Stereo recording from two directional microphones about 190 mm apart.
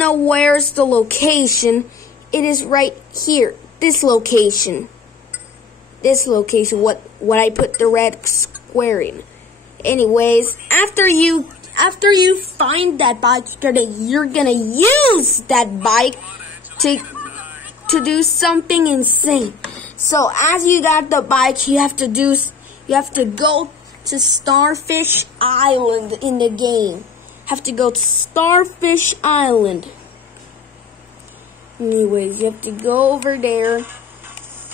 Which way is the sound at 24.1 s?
20° right (ahead or behind).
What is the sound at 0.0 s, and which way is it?
A woman's voice, 10° left (ahead or behind).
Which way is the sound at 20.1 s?
15° left (ahead or behind).